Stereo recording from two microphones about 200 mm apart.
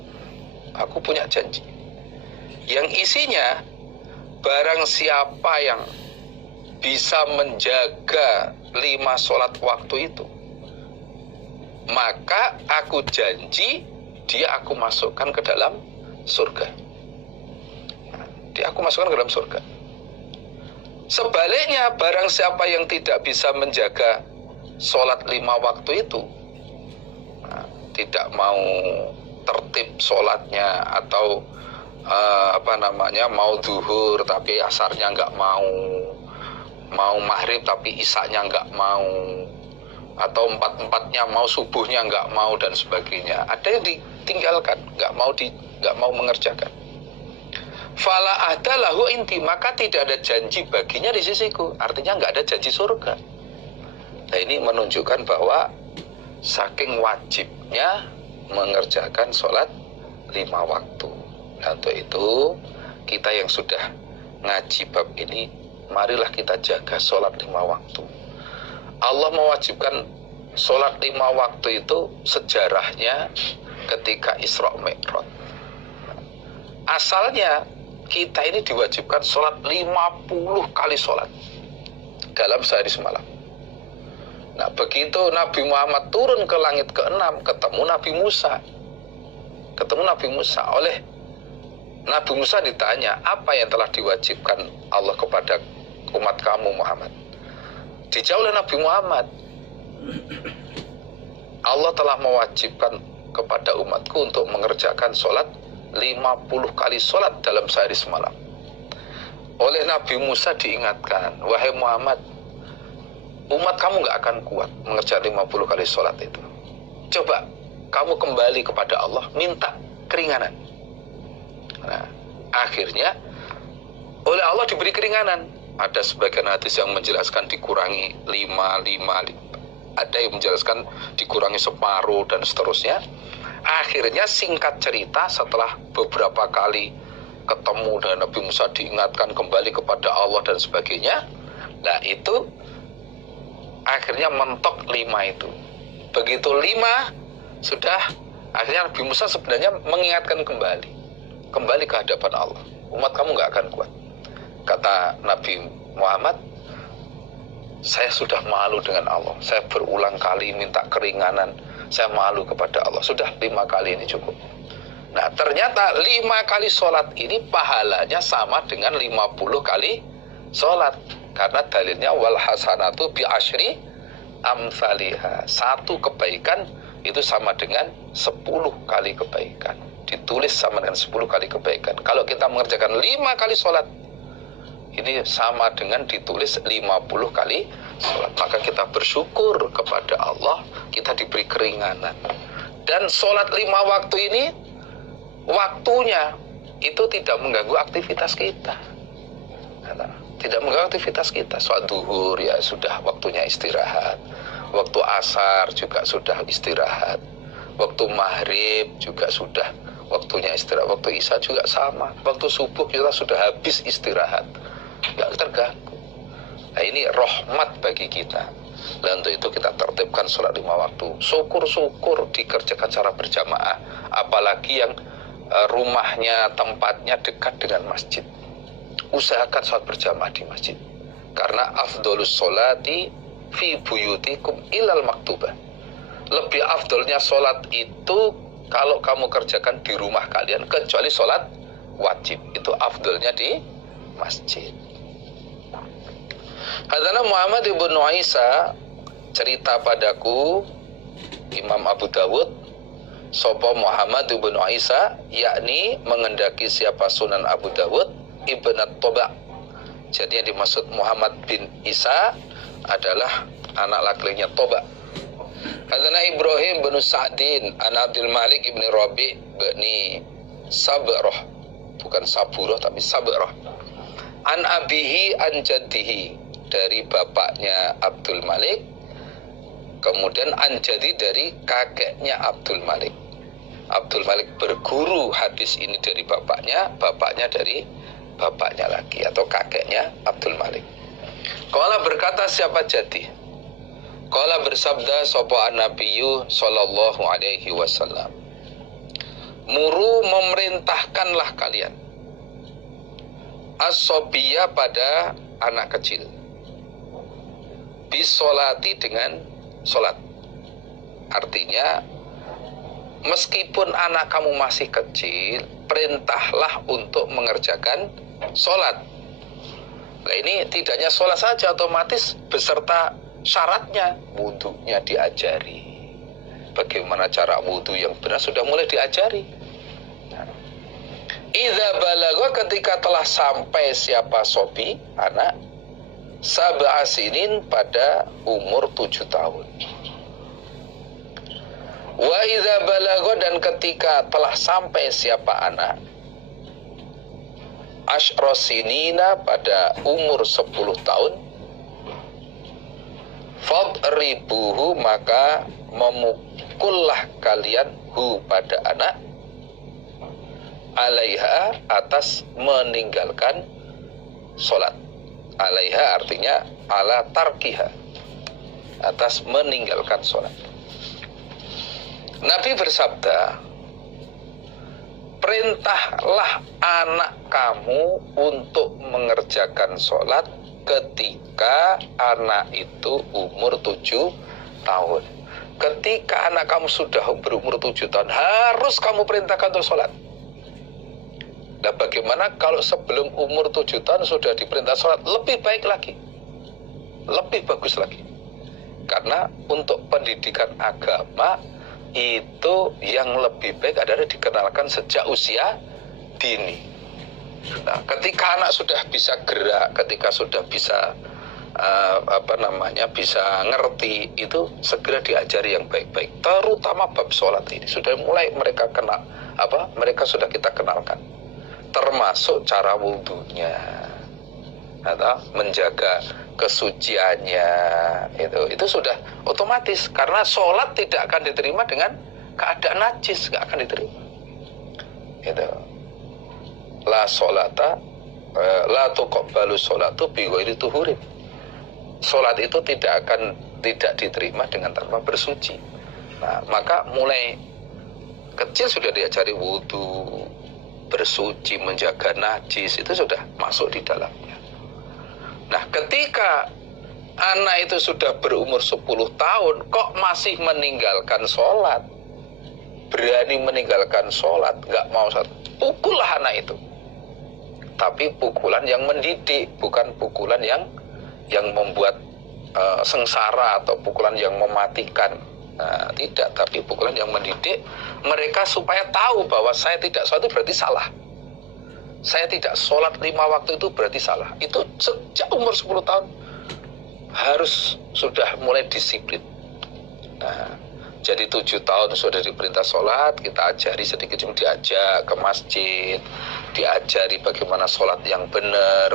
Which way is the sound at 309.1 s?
40° right (ahead or behind).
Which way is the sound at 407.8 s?
40° right (ahead or behind).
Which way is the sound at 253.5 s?
40° right (ahead or behind).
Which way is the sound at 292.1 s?
45° right (ahead or behind).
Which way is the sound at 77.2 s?
35° right (ahead or behind).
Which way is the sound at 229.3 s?
40° right (ahead or behind).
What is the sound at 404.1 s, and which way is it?
A man's voice, 40° right (ahead or behind).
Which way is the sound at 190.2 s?
35° right (ahead or behind).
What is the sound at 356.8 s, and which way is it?
A man's voice, 40° right (ahead or behind).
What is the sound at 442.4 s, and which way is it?
A man's voice, 40° right (ahead or behind).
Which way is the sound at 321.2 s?
40° right (ahead or behind).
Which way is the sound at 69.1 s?
35° right (ahead or behind).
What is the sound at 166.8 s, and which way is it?
Speech, 35° right (ahead or behind).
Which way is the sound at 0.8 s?
60° right (ahead or behind).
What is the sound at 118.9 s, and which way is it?
A man's voice, 35° right (ahead or behind).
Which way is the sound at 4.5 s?
40° right (ahead or behind).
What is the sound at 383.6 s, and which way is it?
A man's voice, 35° right (ahead or behind).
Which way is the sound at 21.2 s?
40° right (ahead or behind).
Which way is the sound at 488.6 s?
40° right (ahead or behind).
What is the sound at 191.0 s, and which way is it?
Speech, 35° right (ahead or behind).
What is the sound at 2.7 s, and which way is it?
Speech, 35° right (ahead or behind).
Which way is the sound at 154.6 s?
40° right (ahead or behind).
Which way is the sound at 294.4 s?
35° right (ahead or behind).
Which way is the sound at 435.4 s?
40° right (ahead or behind).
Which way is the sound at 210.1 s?
40° right (ahead or behind).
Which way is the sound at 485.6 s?
35° right (ahead or behind).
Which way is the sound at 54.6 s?
40° right (ahead or behind).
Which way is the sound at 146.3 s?
40° right (ahead or behind).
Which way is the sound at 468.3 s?
40° right (ahead or behind).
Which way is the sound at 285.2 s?
35° right (ahead or behind).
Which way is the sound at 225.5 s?
35° right (ahead or behind).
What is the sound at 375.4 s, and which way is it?
A man's voice, 45° right (ahead or behind).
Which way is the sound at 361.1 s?
40° right (ahead or behind).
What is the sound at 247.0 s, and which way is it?
A man's voice, 40° right (ahead or behind).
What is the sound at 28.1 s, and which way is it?
Speech, 40° right (ahead or behind).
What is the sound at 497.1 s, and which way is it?
A man's voice, 35° right (ahead or behind).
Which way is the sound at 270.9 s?
40° right (ahead or behind).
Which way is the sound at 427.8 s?
45° right (ahead or behind).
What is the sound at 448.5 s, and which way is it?
A man's voice, 40° right (ahead or behind).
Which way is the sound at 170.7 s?
35° right (ahead or behind).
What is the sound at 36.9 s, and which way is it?
Speech, 40° right (ahead or behind).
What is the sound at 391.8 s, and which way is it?
A man's voice, 40° right (ahead or behind).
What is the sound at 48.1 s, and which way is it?
A man's voice, 40° right (ahead or behind).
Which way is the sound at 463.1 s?
45° right (ahead or behind).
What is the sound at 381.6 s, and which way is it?
A man's voice, 40° right (ahead or behind).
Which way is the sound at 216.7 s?
40° right (ahead or behind).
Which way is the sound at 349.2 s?
40° right (ahead or behind).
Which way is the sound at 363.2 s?
40° right (ahead or behind).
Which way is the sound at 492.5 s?
35° right (ahead or behind).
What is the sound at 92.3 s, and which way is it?
Speech, 40° right (ahead or behind).